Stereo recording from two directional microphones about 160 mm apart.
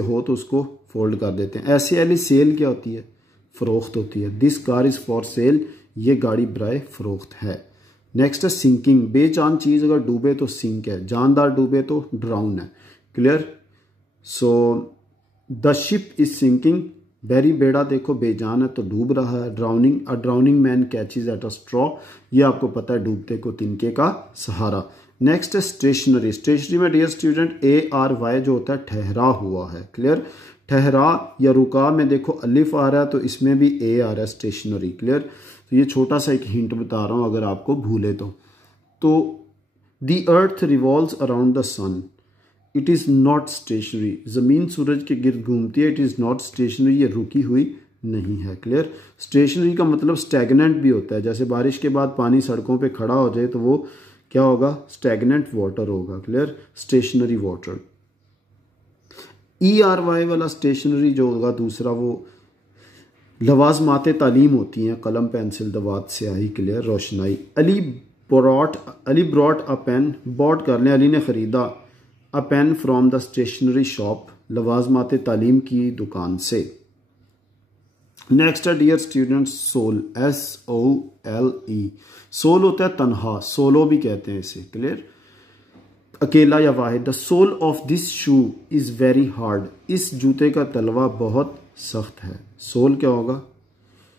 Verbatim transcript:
हो तो उसको फोल्ड कर देते हैं। ऐसे वाली सेल क्या होती है? फ़रोख्त होती है। This car is for sale, ये गाड़ी बराए फ़रोख्त है। नेक्स्ट है सिंकिंग, बेजान चीज़ अगर डूबे तो सिंक है, जानदार डूबे तो ड्राउन है। Clear? So the ship is sinking, berry बेड़ा देखो बेजान है तो डूब रहा है। Drowning, a drowning man catches at a straw, ये आपको पता है डूबते को तिनके का सहारा। नेक्स्ट है स्टेशनरी, स्टेशनरी में dear student A R Y जो होता है ठहरा हुआ है। क्लियर? ठहरा या रुका में देखो अलिफ आ रहा है तो इसमें भी ए आ रहा है स्टेशनरी। क्लियर? तो ये छोटा सा एक हिंट बता रहा हूँ अगर आपको भूले तो। तो the earth revolves around the sun, it is not stationary, ज़मीन सूरज के गिर्द घूमती है, इट इज़ नॉट स्टेशनरी, ये रुकी हुई नहीं है। क्लियर? स्टेशनरी का मतलब स्टैगनेंट भी होता है, जैसे बारिश के बाद पानी सड़कों पे खड़ा हो जाए तो वो क्या होगा? स्टैगनेंट वाटर होगा। Clear? Stationery water. E R Y वाला स्टेशनरी जो होगा दूसरा वो लवाजमात तालीम होती हैं, कलम पेंसिल दवात स्याही। Clear? Roshnai. Ali brought, Ali brought a pen, bot कर लें, अली ने ख़रीदा अ pen from the stationery shop, लवाजमात तालीम की दुकान से। नेक्स्ट है dear student soul, S O L E. Soul होता है तन्हा, सोलो भी कहते हैं इसे। क्लियर? अकेला या वाहिद। The soul of this shoe is very hard, इस जूते का तलवा बहुत सख्त है। सोल क्या होगा?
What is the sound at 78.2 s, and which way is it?
Speech, 20° left (ahead or behind).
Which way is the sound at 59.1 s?
20° left (ahead or behind).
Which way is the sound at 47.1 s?
10° left (ahead or behind).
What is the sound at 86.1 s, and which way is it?
Speech, 15° left (ahead or behind).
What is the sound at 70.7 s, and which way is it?
Speech, 15° left (ahead or behind).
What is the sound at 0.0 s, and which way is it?
Speech, 15° left (ahead or behind).